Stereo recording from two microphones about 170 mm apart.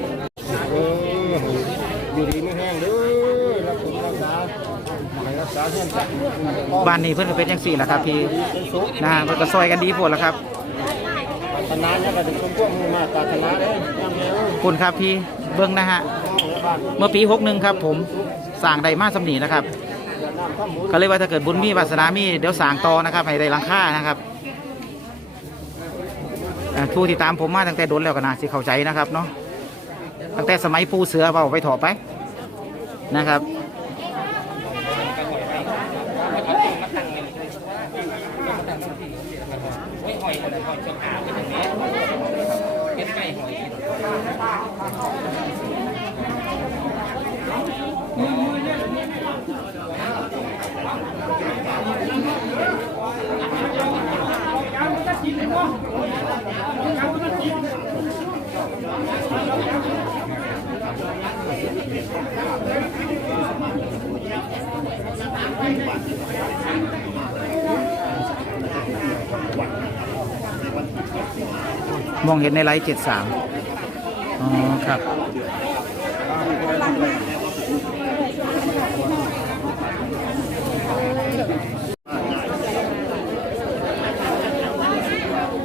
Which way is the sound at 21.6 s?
25° left (ahead or behind).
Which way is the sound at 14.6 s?
15° left (ahead or behind).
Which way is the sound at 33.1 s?
25° left (ahead or behind).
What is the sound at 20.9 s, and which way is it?
Speech, 20° left (ahead or behind).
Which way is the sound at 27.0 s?
20° left (ahead or behind).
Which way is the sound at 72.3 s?
20° left (ahead or behind).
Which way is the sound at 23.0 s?
25° left (ahead or behind).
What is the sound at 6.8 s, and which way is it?
Speech, 20° left (ahead or behind).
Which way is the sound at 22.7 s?
5° left (ahead or behind).